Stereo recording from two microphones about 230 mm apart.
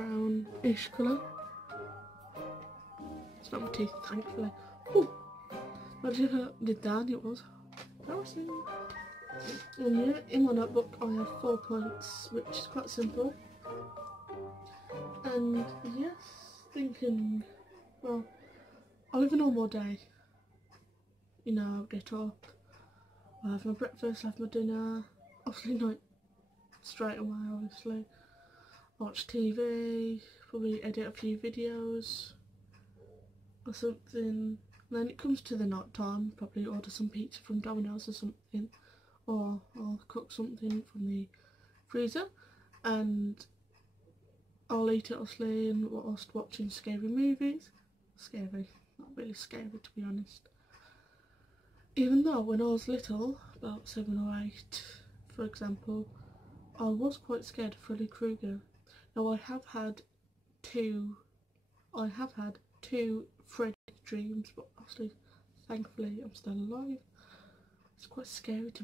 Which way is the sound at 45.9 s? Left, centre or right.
Centre.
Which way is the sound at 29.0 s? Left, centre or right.
Centre.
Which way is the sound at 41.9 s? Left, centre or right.
Centre.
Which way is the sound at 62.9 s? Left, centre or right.
Centre.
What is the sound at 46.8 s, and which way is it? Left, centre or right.
Speech, centre.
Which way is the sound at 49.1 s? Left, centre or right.
Centre.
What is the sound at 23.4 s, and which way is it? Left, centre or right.
Speech, centre.